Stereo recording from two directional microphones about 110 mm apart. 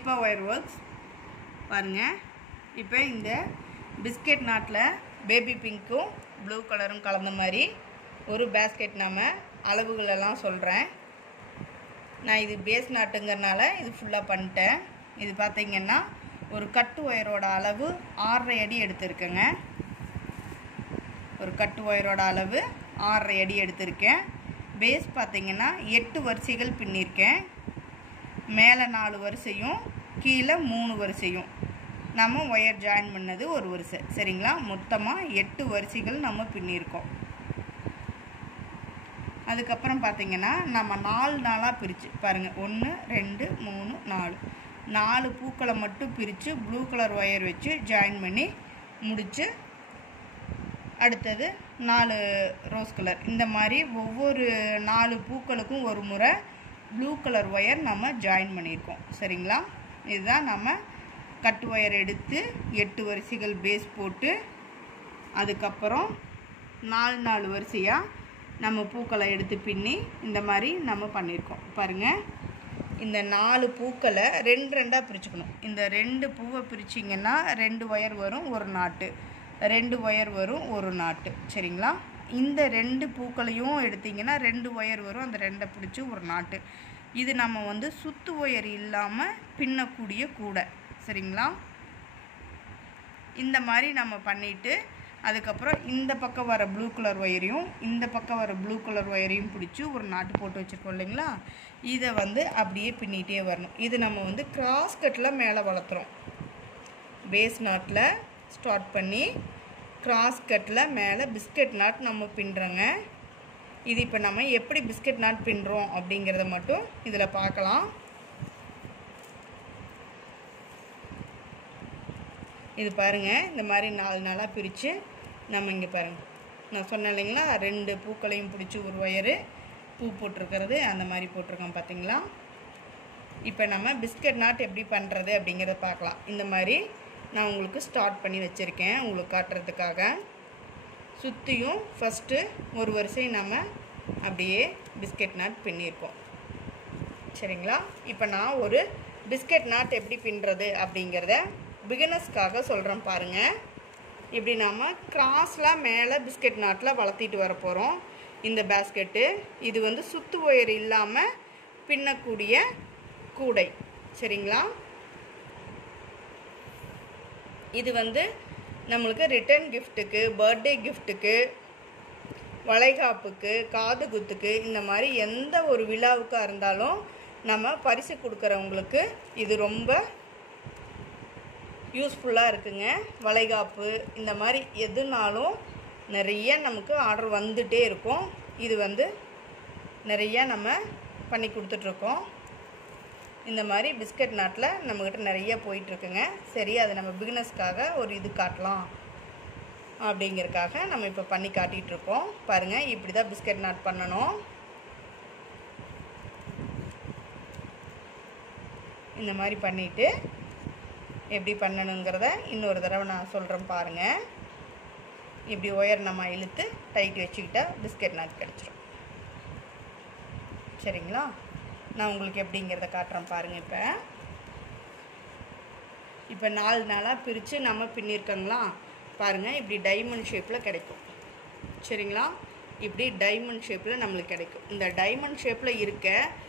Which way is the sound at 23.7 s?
90° right.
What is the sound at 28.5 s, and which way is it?
A woman's voice, 90° right.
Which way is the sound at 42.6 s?
90° right.